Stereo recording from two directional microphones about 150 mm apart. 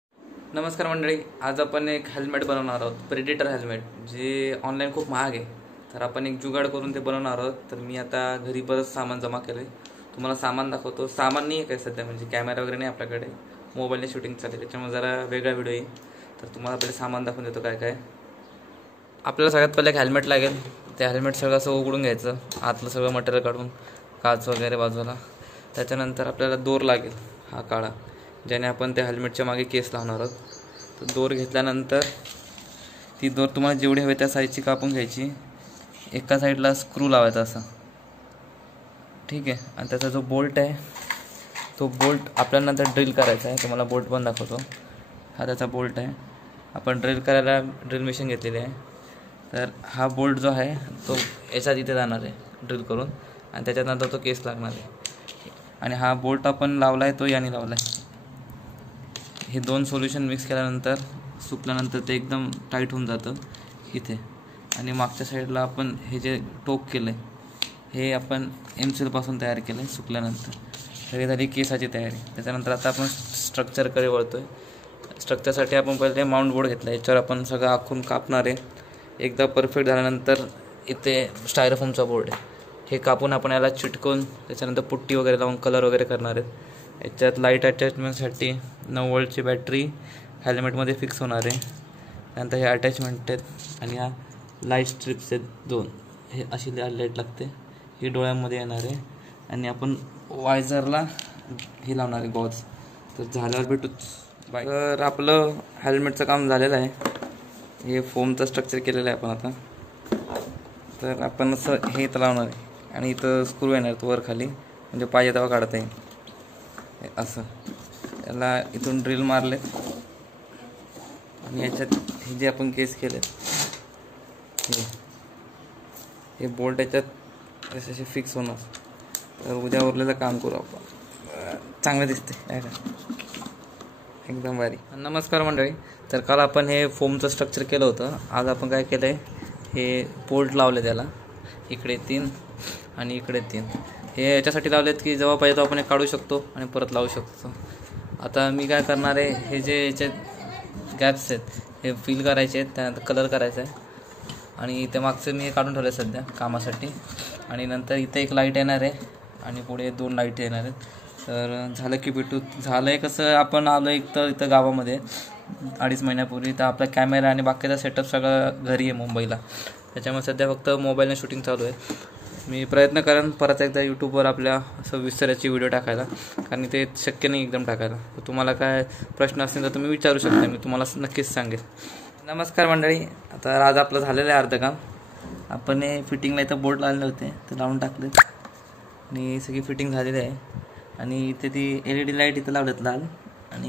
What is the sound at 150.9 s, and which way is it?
Speech, centre (ahead or behind).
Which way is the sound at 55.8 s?
5° right (ahead or behind).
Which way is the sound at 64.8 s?
Centre (ahead or behind).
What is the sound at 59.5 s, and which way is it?
A man's voice, centre (ahead or behind).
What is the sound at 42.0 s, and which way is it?
Speech, 15° left (ahead or behind).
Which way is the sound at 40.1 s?
15° left (ahead or behind).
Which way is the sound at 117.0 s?
5° right (ahead or behind).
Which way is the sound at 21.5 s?
Centre (ahead or behind).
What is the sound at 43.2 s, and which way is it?
Speech, 20° left (ahead or behind).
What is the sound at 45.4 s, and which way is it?
A man's voice, centre (ahead or behind).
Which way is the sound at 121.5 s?
10° right (ahead or behind).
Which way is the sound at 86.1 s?
15° left (ahead or behind).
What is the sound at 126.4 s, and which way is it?
Speech, 10° right (ahead or behind).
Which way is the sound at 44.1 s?
15° left (ahead or behind).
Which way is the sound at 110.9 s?
10° right (ahead or behind).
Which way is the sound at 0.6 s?
5° right (ahead or behind).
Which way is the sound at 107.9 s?
5° right (ahead or behind).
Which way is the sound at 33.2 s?
10° right (ahead or behind).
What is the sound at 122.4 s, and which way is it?
Speech, 20° right (ahead or behind).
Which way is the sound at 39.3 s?
5° right (ahead or behind).